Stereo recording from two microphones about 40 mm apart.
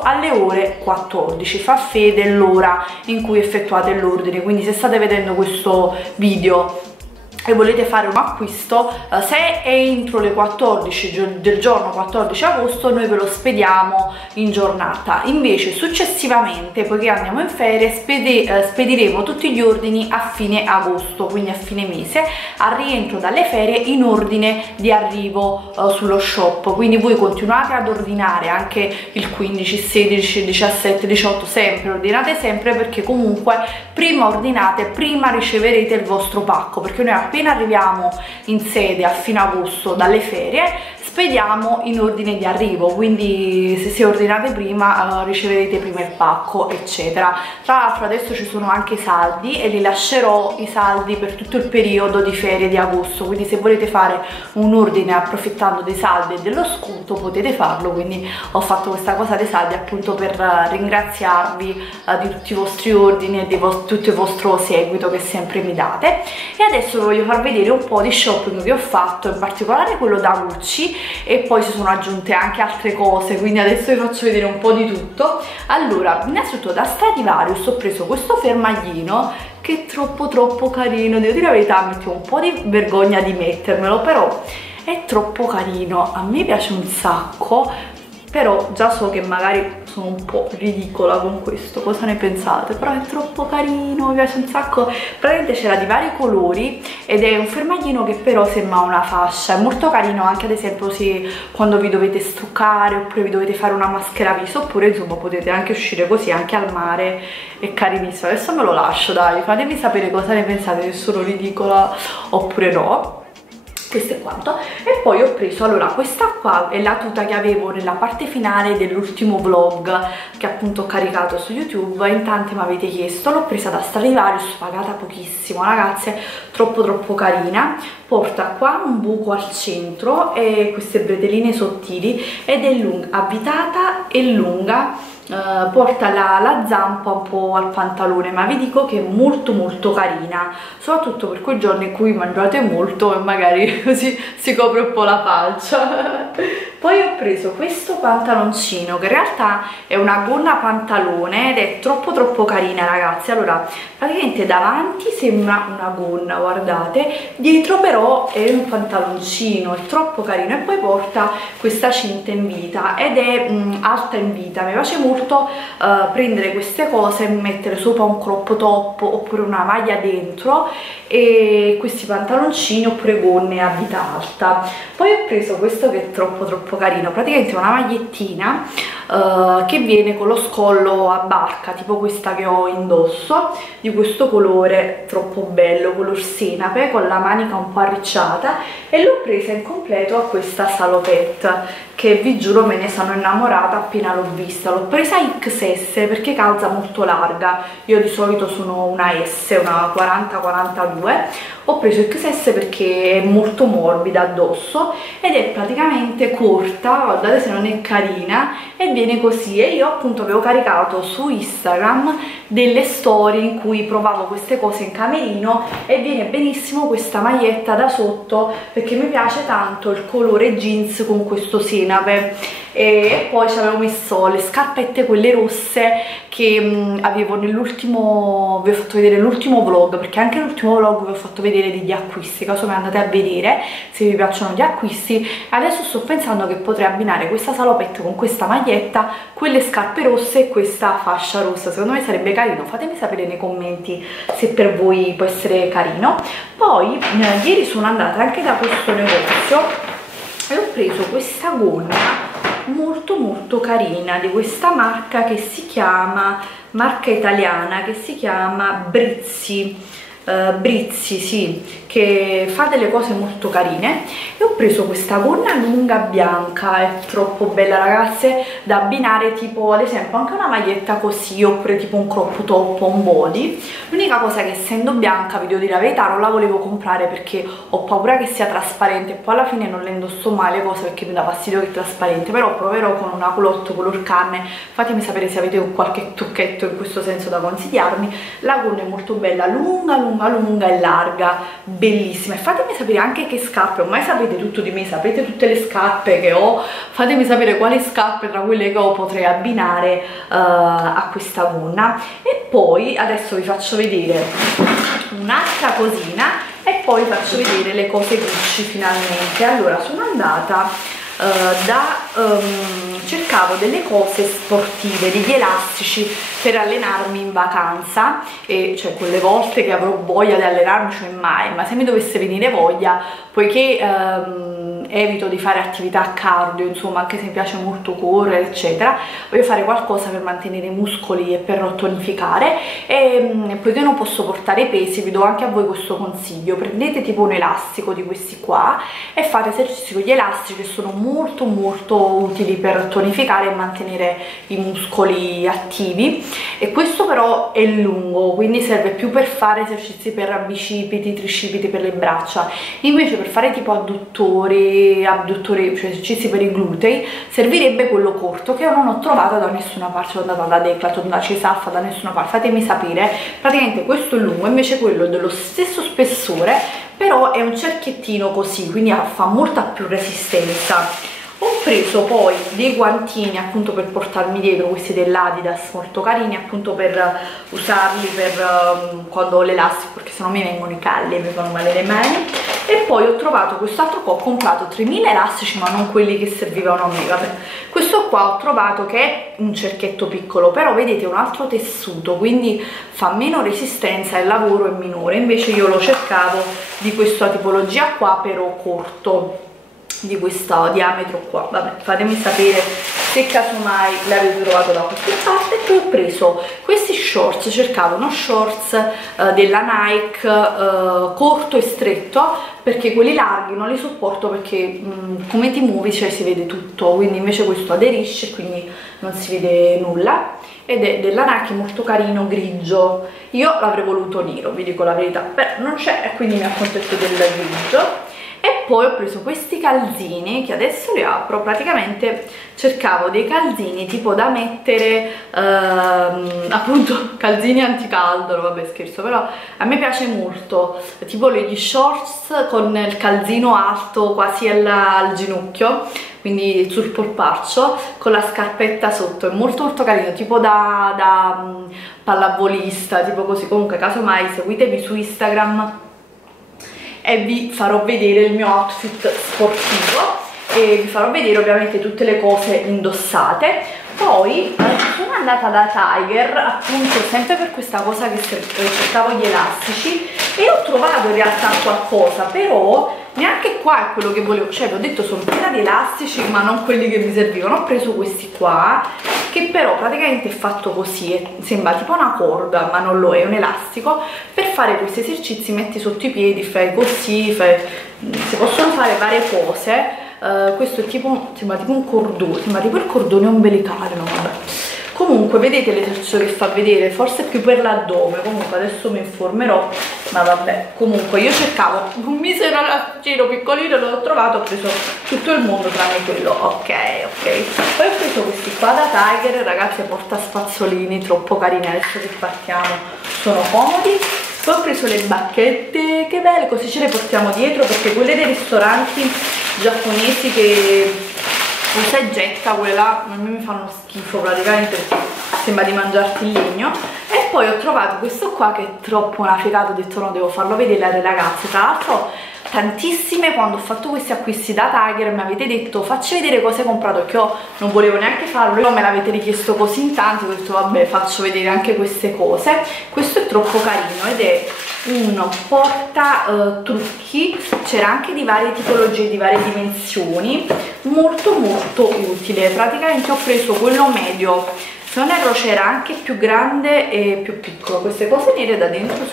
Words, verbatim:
alle ore quattordici, fa fede l'ora in cui effettuate l'ordine. Quindi se state vedendo questo video e volete fare un acquisto, eh, se è entro le quattordici del giorno quattordici agosto, noi ve lo spediamo in giornata. Invece successivamente, poiché andiamo in ferie, spedi eh, spediremo tutti gli ordini a fine agosto, quindi a fine mese, al rientro dalle ferie, in ordine di arrivo eh, sullo shop. Quindi voi continuate ad ordinare anche il quindici, sedici, diciassette, diciotto, sempre ordinate sempre, perché comunque prima ordinate, prima riceverete il vostro pacco, perché noi appena arriviamo in sede a fine agosto dalle ferie spediamo in ordine di arrivo, quindi se si ordinate prima uh, riceverete prima il pacco, eccetera. Tra l'altro adesso ci sono anche i saldi e li lascerò i saldi per tutto il periodo di ferie di agosto, quindi se volete fare un ordine approfittando dei saldi e dello sconto potete farlo. Quindi ho fatto questa cosa dei saldi appunto per uh, ringraziarvi uh, di tutti i vostri ordini e di vo tutto il vostro seguito che sempre mi date. E adesso voglio far vedere un po' di shopping che ho fatto, in particolare quello da Gucci, e poi si sono aggiunte anche altre cose, quindi adesso vi faccio vedere un po' di tutto. Allora, innanzitutto da Stradivarius ho preso questo fermaglino che è troppo troppo carino, devo dire la verità, metto un po' di vergogna di mettermelo, però è troppo carino, a me piace un sacco, però già so che magari sono un po' ridicola con questo, cosa ne pensate? Però è troppo carino, mi piace un sacco. Praticamente c'era di vari colori ed è un fermaglino che però sembra una fascia, è molto carino anche ad esempio se quando vi dovete struccare oppure vi dovete fare una maschera viso, oppure insomma potete anche uscire così anche al mare, è carinissimo. Adesso me lo lascio, dai, fatemi sapere cosa ne pensate, se sono ridicola oppure no. Questo è quanto. E poi ho preso, allora, questa qua è la tuta che avevo nella parte finale dell'ultimo vlog che appunto ho caricato su YouTube, in tanti mi avete chiesto, l'ho presa da Stradivarius, pagata pochissimo ragazze, troppo troppo carina. Porta qua un buco al centro e queste bretelline sottili ed è lunga, avvitata e lunga. Uh, porta la, la zampa un po' al pantalone, ma vi dico che è molto molto carina, soprattutto per quei giorni in cui mangiate molto e magari così si copre un po' la pancia. Poi ho preso questo pantaloncino che in realtà è una gonna pantalone ed è troppo troppo carina ragazzi. Allora, praticamente davanti sembra una gonna, guardate, dietro però è un pantaloncino, è troppo carino. E poi porta questa cinta in vita ed è mh, alta in vita, mi piace molto Uh, prendere queste cose e mettere sopra un crop top oppure una maglia dentro e questi pantaloncini oppure gonne a vita alta. Poi ho preso questo che è troppo troppo carino, praticamente una magliettina uh, che viene con lo scollo a barca, tipo questa che ho indosso, di questo colore troppo bello, color senape, con la manica un po' arricciata, e l'ho presa in completo a questa salopette che vi giuro me ne sono innamorata appena l'ho vista. L'ho presa X S perché calza molto larga, io di solito sono una S, una quaranta quarantadue, ho preso X S perché è molto morbida addosso ed è praticamente corta, guardate se non è carina, e viene così. E io appunto avevo caricato su Instagram delle storie in cui provavo queste cose in camerino e viene benissimo questa maglietta da sotto perché mi piace tanto il colore jeans con questo senape. E poi ci avevo messo le scarpette, quelle rosse che mh, avevo nell'ultimo, vi ho fatto vedere l'ultimo vlog, perché anche l'ultimo vlog vi ho fatto vedere degli acquisti, casomai andate a vedere se vi piacciono gli acquisti. Adesso sto pensando che potrei abbinare questa salopette con questa maglietta, quelle scarpe rosse e questa fascia rossa, secondo me sarebbe carino, fatemi sapere nei commenti se per voi può essere carino. Poi eh, ieri sono andata anche da questo negozio e ho preso questa gonna molto molto carina di questa marca che si chiama, marca italiana che si chiama Brizzi, uh, Brizzi sì, che fa delle cose molto carine. E ho preso questa gonna lunga bianca, è troppo bella ragazze, da abbinare tipo ad esempio anche una maglietta così oppure tipo un crop top o un body. L'unica cosa che essendo bianca, vi devo dire la verità, non la volevo comprare perché ho paura che sia trasparente e poi alla fine non le indosso mai le cose perché mi dà fastidio che è trasparente, però proverò con una culotte color carne. Fatemi sapere se avete qualche trucchetto in questo senso da consigliarmi. La gonna è molto bella, lunga lunga lunga e larga, bellissima. E fatemi sapere anche che scarpe, ormai sapete tutto di me, sapete tutte le scarpe che ho, fatemi sapere quali scarpe tra quelle che ho potrei abbinare uh, a questa gonna. E poi adesso vi faccio vedere un'altra cosina e poi faccio vedere le cose Gucci finalmente. Allora, sono andata Uh, da um, cercavo delle cose sportive, degli elastici per allenarmi in vacanza, e cioè quelle volte che avrò voglia di allenarmi, cioè mai, ma se mi dovesse venire voglia, poiché um, evito di fare attività cardio, insomma, anche se mi piace molto correre eccetera, voglio fare qualcosa per mantenere i muscoli e per tonificare, e um, poiché non posso portare pesi, vi do anche a voi questo consiglio: prendete tipo un elastico di questi qua e fate esercizi con gli elastici, che sono molto molto utili per tonificare e mantenere i muscoli attivi. E questo però è lungo, quindi serve più per fare esercizi per bicipiti, tricipiti, per le braccia. Invece per fare tipo adduttori, abduttori, cioè esercizi per i glutei, servirebbe quello corto, che io non ho trovato da nessuna parte. Sono andata da Decathlon, da Cisaffa, da nessuna parte, fatemi sapere. Praticamente questo è lungo, invece quello è dello stesso spessore, però è un cerchiettino così, quindi fa molta più resistenza. Ho preso poi dei guantini appunto per portarmi dietro, questi dell'Adidas, molto carini, appunto per usarli per um, quando ho l'elastico, perché sennò mi vengono i calli e mi fanno male le mani. E poi ho trovato quest'altro qua, ho comprato tremila elastici, ma non quelli che servivano a me, vabbè. Questo qua ho trovato che è un cerchietto piccolo, però vedete è un altro tessuto, quindi fa meno resistenza e il lavoro è minore. Invece io lo cercavo di questa tipologia qua, però corto, di questo diametro qua. Vabbè, fatemi sapere se casomai l'avete trovato da qualche parte. Poi ho preso questi shorts, cercavo uno shorts uh, della Nike uh, corto e stretto, perché quelli larghi non li sopporto, perché mh, come ti muovi cioè si vede tutto, quindi invece questo aderisce, quindi non si vede nulla. Ed è della Nike, molto carino, grigio. Io l'avrei voluto nero, vi dico la verità, però non c'è e quindi mi accontento del grigio. E poi ho preso questi calzini, che adesso li apro. Praticamente cercavo dei calzini tipo da mettere, ehm, appunto calzini anticaldo, vabbè scherzo, però a me piace molto, tipo gli shorts con il calzino alto quasi al, al ginocchio, quindi sul polpaccio, con la scarpetta sotto, è molto molto carino, tipo da, da um, pallavolista, tipo così. Comunque casomai seguitemi su Instagram e vi farò vedere il mio outfit sportivo e vi farò vedere ovviamente tutte le cose indossate. Poi sono andata da Tiger, appunto sempre per questa cosa che cercavo gli elastici, e ho trovato in realtà qualcosa, però neanche qua è quello che volevo, cioè vi ho detto sono piena di elastici ma non quelli che mi servivano. Ho preso questi qua, che però praticamente è fatto così, sembra tipo una corda ma non lo è, è un elastico. Per fare questi esercizi metti sotto i piedi, fai così, fai... si possono fare varie cose. Uh, questo è tipo, sembra tipo un cordone, sembra tipo il cordone ombelicale, no vabbè. Comunque vedete l'esercizio che fa vedere, forse più per l'addome, comunque adesso mi informerò, ma vabbè. Comunque io cercavo un misero elasticino piccolino, l'ho trovato, ho preso tutto il mondo tranne quello, ok ok. Poi ho preso questi qua da Tiger, ragazzi, porta spazzolini, troppo carini, adesso che partiamo sono comodi. Poi ho preso le bacchette, che belle, così ce le portiamo dietro, perché quelle dei ristoranti giapponesi che usa e getta, quelle là a me mi fanno schifo praticamente, perché sembra di mangiarti il legno. E poi ho trovato questo qua che è troppo una figata, ho detto no, devo farlo vedere alle ragazze. Tra l'altro tantissime, quando ho fatto questi acquisti da Tiger, mi avete detto facci vedere cosa hai comprato, perché io non volevo neanche farlo, io me l'avete richiesto così in tanti, ho detto vabbè faccio vedere anche queste cose. Questo è troppo carino ed è un porta uh, trucchi, c'era anche di varie tipologie, di varie dimensioni, molto molto utile. Praticamente ho preso quello medio, se non erro c'era anche più grande e più piccolo. Queste cose nere da dentro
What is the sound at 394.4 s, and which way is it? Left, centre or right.
Speech, centre.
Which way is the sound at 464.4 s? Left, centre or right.
Right.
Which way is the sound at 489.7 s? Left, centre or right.
Centre.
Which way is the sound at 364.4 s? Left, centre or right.
Centre.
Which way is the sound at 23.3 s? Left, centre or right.
Centre.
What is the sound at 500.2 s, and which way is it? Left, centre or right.
Speech, centre.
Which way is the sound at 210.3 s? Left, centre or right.
Centre.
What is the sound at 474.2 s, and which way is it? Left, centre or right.
Speech, centre.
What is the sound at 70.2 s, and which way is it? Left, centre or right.
Speech, centre.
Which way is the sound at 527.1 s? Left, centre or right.
Centre.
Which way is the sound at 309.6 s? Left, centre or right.
Right.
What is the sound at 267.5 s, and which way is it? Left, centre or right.
A woman's voice, centre.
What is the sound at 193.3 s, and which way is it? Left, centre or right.
A woman's voice, centre.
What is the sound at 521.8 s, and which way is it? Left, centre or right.
Speech, centre.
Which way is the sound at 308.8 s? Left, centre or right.
Centre.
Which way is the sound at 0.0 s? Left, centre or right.
Centre.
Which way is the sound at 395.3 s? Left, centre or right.
Centre.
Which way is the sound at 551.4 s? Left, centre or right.
Centre.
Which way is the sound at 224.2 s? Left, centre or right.
Centre.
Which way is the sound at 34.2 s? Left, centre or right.
Centre.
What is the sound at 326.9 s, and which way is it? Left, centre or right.
A woman's voice, centre.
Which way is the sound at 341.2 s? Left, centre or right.
Centre.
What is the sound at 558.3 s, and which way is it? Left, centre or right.
Speech, centre.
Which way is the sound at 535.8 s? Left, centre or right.
Centre.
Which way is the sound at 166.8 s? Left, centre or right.
Centre.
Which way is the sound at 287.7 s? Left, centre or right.
Centre.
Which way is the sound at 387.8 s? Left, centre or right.
Right.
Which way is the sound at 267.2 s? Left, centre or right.
Right.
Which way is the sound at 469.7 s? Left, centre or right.
Centre.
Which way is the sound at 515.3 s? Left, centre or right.
Centre.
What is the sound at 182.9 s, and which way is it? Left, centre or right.
Speech, right.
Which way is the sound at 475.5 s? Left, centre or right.
Centre.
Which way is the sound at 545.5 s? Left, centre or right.
Centre.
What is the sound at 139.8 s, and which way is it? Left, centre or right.
A woman's voice, centre.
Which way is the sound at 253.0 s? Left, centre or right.
Centre.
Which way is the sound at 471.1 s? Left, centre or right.
Centre.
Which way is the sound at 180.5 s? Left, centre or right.
Centre.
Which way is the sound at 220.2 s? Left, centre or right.
Centre.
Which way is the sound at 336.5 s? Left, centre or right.
Centre.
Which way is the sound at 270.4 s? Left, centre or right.
Centre.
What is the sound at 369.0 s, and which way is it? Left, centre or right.
Speech, right.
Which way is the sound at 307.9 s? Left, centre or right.
Right.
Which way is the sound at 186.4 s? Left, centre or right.
Centre.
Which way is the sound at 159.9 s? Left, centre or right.
Centre.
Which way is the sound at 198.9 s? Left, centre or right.
Centre.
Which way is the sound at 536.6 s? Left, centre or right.
Centre.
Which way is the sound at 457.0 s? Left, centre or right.
Centre.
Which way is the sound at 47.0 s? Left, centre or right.
Centre.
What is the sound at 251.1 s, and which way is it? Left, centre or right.
A woman's voice, right.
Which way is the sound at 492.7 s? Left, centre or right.
Centre.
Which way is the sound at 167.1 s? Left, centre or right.
Centre.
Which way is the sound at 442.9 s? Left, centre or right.
Centre.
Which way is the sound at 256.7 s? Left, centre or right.
Centre.